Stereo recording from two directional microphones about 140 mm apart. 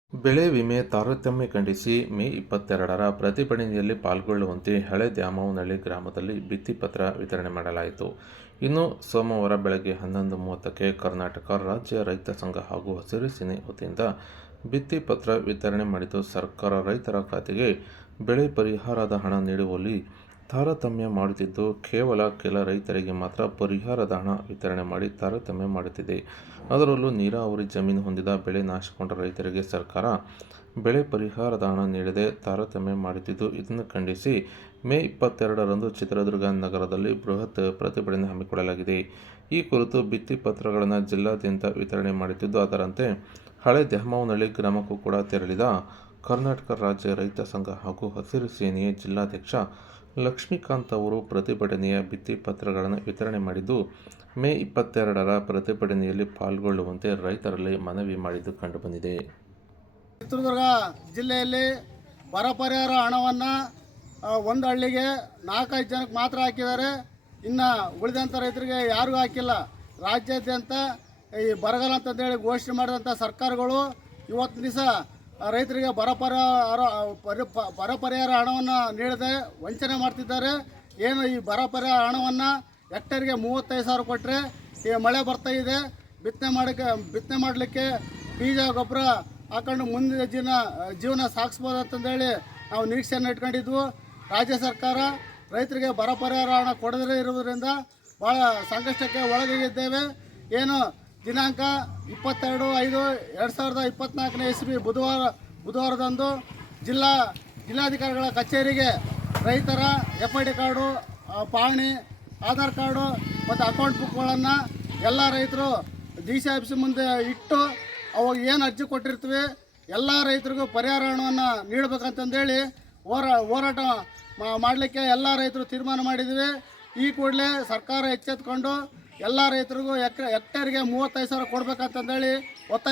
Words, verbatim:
ಬೆಳೆ ವಿಮೆ ತಾರತಮ್ಯ ಖಂಡಿಸಿ ಮೇ ಇಪ್ಪತ್ತೆರಡರ ಪ್ರತಿಭಟನೆಯಲ್ಲಿ ಪಾಲ್ಗೊಳ್ಳುವಂತೆ ಹಳೆ ದ್ಯಾಮವ್ವನಹಳ್ಳಿ ಗ್ರಾಮದಲ್ಲಿ ಭಿತ್ತಿಪತ್ರ ವಿತರಣೆ ಮಾಡಲಾಯಿತು. ಇನ್ನು ಸೋಮವಾರ ಬೆಳಗ್ಗೆ ಹನ್ನೊಂದು ಮೂವತ್ತಕ್ಕೆ ಕರ್ನಾಟಕ ರಾಜ್ಯ ರೈತ ಸಂಘ ಹಾಗೂ ಹಸಿರು ಸೇನೆ ವತಿಯಿಂದ ಭಿತ್ತಿಪತ್ರ ವಿತರಣೆ ಮಾಡಿದ್ದು, ಸರ್ಕಾರ ರೈತರ ಖಾತೆಗೆ ಬೆಳೆ ಪರಿಹಾರದ ಹಣ ನೀಡುವಲ್ಲಿ ತಾರತಮ್ಯ ಮಾಡುತ್ತಿದ್ದು, ಕೇವಲ ಕೆಲ ರೈತರಿಗೆ ಮಾತ್ರ ಪರಿಹಾರದ ಹಣ ವಿತರಣೆ ಮಾಡಿ ತಾರತಮ್ಯ ಮಾಡುತ್ತಿದೆ. ಅದರಲ್ಲೂ ನೀರಾವರಿ ಜಮೀನು ಹೊಂದಿದ ಬೆಳೆ ನಾಶಗೊಂಡ ರೈತರಿಗೆ ಸರ್ಕಾರ ಬೆಳೆ ಪರಿಹಾರದ ಹಣ ನೀಡದೆ ತಾರತಮ್ಯ ಮಾಡುತ್ತಿದ್ದು, ಇದನ್ನು ಖಂಡಿಸಿ ಮೇ ಇಪ್ಪತ್ತೆರಡರಂದು ಚಿತ್ರದುರ್ಗ ನಗರದಲ್ಲಿ ಬೃಹತ್ ಪ್ರತಿಭಟನೆ ಹಮ್ಮಿಕೊಳ್ಳಲಾಗಿದೆ. ಈ ಕುರಿತು ಭಿತ್ತಿಪತ್ರಗಳನ್ನು ಜಿಲ್ಲಾದ್ಯಂತ ವಿತರಣೆ ಮಾಡುತ್ತಿದ್ದು, ಅದರಂತೆ ಹಳೆ ದ್ಯಾಮವ್ವನಹಳ್ಳಿ ಗ್ರಾಮಕ್ಕೂ ಕೂಡ ತೆರಳಿದ ಕರ್ನಾಟಕ ರಾಜ್ಯ ರೈತ ಸಂಘ ಹಾಗೂ ಹಸಿರು ಸೇನೆಯ ಜಿಲ್ಲಾಧ್ಯಕ್ಷ ಲಕ್ಷ್ಮೀಕಾಂತ್ ಅವರು ಪ್ರತಿಭಟನೆಯ ಭಿತ್ತಿಪತ್ರಗಳನ್ನು ವಿತರಣೆ ಮಾಡಿದ್ದು, ಮೇ ಇಪ್ಪತ್ತೆರಡರ ಪ್ರತಿಭಟನೆಯಲ್ಲಿ ಪಾಲ್ಗೊಳ್ಳುವಂತೆ ರೈತರಲ್ಲಿ ಮನವಿ ಮಾಡಿದ್ದು ಕಂಡುಬಂದಿದೆ. ಚಿತ್ರದುರ್ಗ ಜಿಲ್ಲೆಯಲ್ಲಿ ಬರ ಪರಿಹಾರ ಹಣವನ್ನು ಒಂದು ಹಳ್ಳಿಗೆ ನಾಲ್ಕೈದು ಜನಕ್ಕೆ ಮಾತ್ರ ಹಾಕಿದ್ದಾರೆ. ಇನ್ನು ಉಳಿದಂಥ ರೈತರಿಗೆ ಯಾರಿಗೂ ಹಾಕಿಲ್ಲ. ರಾಜ್ಯಾದ್ಯಂತ ಈ ಬರಗಾಲ ಅಂತಂದೇಳಿ ಘೋಷಣೆ ಮಾಡಿದಂಥ ಸರ್ಕಾರಗಳು ಇವತ್ತು ದಿವಸ ರೈತರಿಗೆ ಬರ ಪರಿಹಾರ ಬರ ಪರಿಹಾರ ಹಣವನ್ನು ನೀಡದೆ ವಂಚನೆ ಮಾಡ್ತಿದ್ದಾರೆ. ಏನು ಈ ಬರ ಪರಿಹಾರ ಹಣವನ್ನು ಹೆಕ್ಟೇರ್ಗೆ ಮೂವತ್ತೈದು ಸಾವಿರ ಕೊಟ್ಟರೆ ಈ ಮಳೆ ಬರ್ತಾ ಇದೆ, ಬಿತ್ತನೆ ಮಾಡೋಕ್ಕೆ ಬಿತ್ತನೆ ಮಾಡಲಿಕ್ಕೆ ಬೀಜ ಗೊಬ್ಬರ ಹಾಕೊಂಡು ಮುಂದಿನ ಜೀವನ ಜೀವನ ಸಾಗಿಸ್ಬೋದು ಅಂತಂದೇಳಿ ನಾವು ನಿರೀಕ್ಷೆಯನ್ನು ಇಟ್ಕೊಂಡಿದ್ವು. ರಾಜ್ಯ ಸರ್ಕಾರ ರೈತರಿಗೆ ಬರ ಪರಿಹಾರ ಹಣ ಕೊಡದೇ ಇರುವುದರಿಂದ ಭಾಳ ಸಂಕಷ್ಟಕ್ಕೆ ಒಳಗಾಗಿದ್ದೇವೆ. ಏನು ದಿನಾಂಕ ಇಪ್ಪತ್ತೆರಡು ಐದು ಎರಡು ಸಾವಿರದ ಇಪ್ಪತ್ತ್ನಾಲ್ಕನೇ ಇಸ್ವಿ ಬುಧವಾರ ಬುಧವಾರದಂದು ಜಿಲ್ಲಾ ಜಿಲ್ಲಾಧಿಕಾರಿಗಳ ಕಚೇರಿಗೆ ರೈತರ ಎಫ್ ಐ ಡಿ ಕಾರ್ಡು, ಪಹಣಿ, ಆಧಾರ್ ಕಾರ್ಡು ಮತ್ತು ಅಕೌಂಟ್ ಬುಕ್ಗಳನ್ನು ಎಲ್ಲ ರೈತರು ಡಿ ಸಿ ಆಫೀಸ್ ಮುಂದೆ ಇಟ್ಟು ಅವಾಗ ಏನು ಅರ್ಜಿ ಕೊಟ್ಟಿರ್ತೀವಿ ಎಲ್ಲ ರೈತರಿಗೂ ಪರಿಹಾರ ಹಣವನ್ನು ನೀಡಬೇಕಂತಂದೇಳಿ ಹೋರಾ ಹೋರಾಟ ಮಾಡಲಿಕ್ಕೆ ಎಲ್ಲ ರೈತರು ತೀರ್ಮಾನ ಮಾಡಿದ್ವಿ. ಈ ಕೂಡಲೇ ಸರ್ಕಾರ ಎಚ್ಚೆತ್ಕೊಂಡು ಎಲ್ಲ ರೈತರಿಗೂ ಎಕ್ ಹೆಕ್ಟೇರ್ಗೆ ಮೂವತ್ತೈದು ಸಾವಿರ ಕೊಡಬೇಕಂತಂದೇಳಿ ಒತ್ತಾಯ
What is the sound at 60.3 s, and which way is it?
A man's voice, centre (ahead or behind).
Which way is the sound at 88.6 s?
5° right (ahead or behind).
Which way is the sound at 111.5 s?
35° right (ahead or behind).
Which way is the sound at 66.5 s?
Centre (ahead or behind).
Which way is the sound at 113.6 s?
5° right (ahead or behind).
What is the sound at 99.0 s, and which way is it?
Speech, 20° left (ahead or behind).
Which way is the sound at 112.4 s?
20° right (ahead or behind).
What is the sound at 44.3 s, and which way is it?
Speech, 20° right (ahead or behind).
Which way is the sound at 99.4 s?
5° right (ahead or behind).